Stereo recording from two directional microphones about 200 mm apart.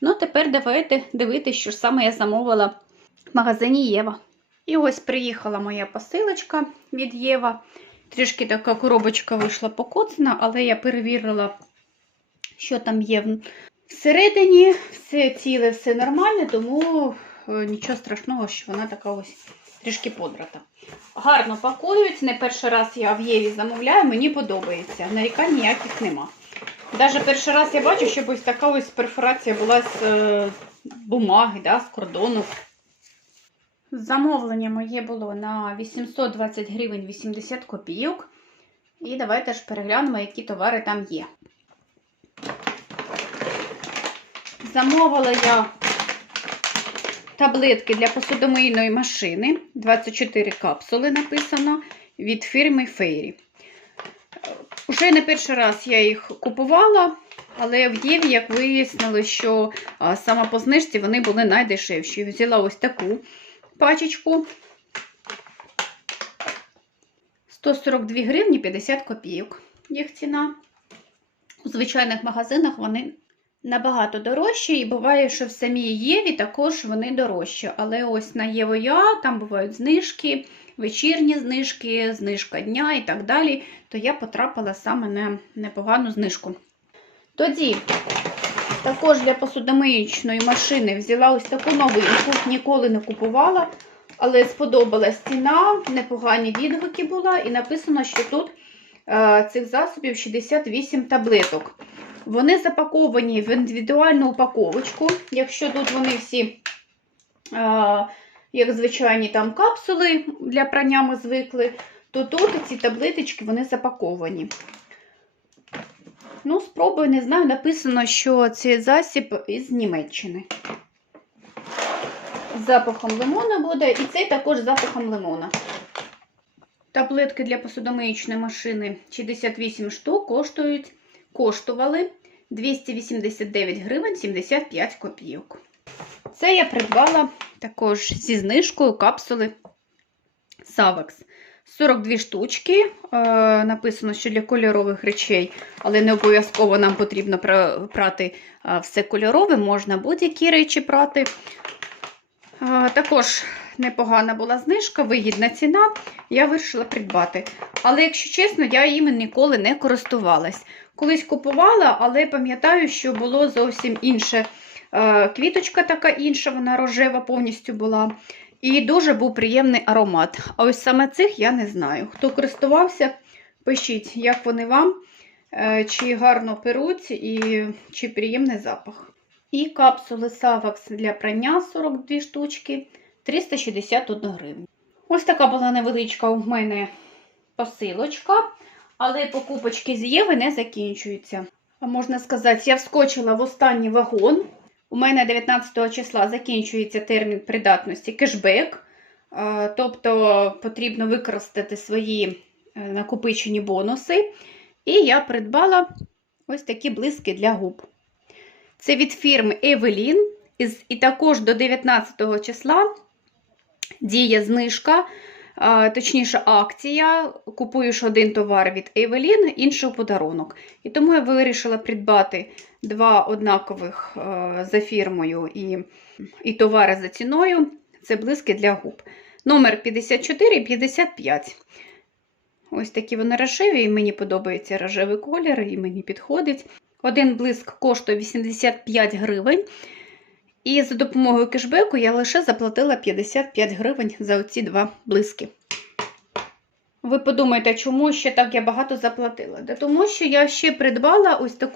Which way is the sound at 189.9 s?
35° left (ahead or behind).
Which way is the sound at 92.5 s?
40° left (ahead or behind).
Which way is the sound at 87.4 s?
20° left (ahead or behind).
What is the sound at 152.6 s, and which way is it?
Speech, 60° left (ahead or behind).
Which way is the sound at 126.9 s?
55° left (ahead or behind).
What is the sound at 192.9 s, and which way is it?
Speech, 55° left (ahead or behind).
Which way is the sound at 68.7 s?
45° left (ahead or behind).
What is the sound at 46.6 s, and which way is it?
Tap, 15° right (ahead or behind).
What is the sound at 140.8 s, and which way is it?
Speech, 55° left (ahead or behind).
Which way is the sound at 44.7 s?
40° left (ahead or behind).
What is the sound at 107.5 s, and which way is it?
A woman's voice, 40° left (ahead or behind).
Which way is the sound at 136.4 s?
30° left (ahead or behind).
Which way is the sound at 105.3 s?
35° left (ahead or behind).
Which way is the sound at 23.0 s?
40° left (ahead or behind).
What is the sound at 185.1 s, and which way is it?
Speech, 40° left (ahead or behind).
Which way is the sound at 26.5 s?
40° left (ahead or behind).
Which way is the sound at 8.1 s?
55° left (ahead or behind).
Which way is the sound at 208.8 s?
50° left (ahead or behind).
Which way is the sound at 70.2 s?
60° left (ahead or behind).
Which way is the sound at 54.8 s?
55° left (ahead or behind).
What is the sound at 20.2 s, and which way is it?
Speech, 40° left (ahead or behind).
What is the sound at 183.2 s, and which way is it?
Speech, 40° left (ahead or behind).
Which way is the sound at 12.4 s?
45° left (ahead or behind).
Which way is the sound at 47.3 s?
45° left (ahead or behind).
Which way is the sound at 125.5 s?
Centre (ahead or behind).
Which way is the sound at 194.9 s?
35° left (ahead or behind).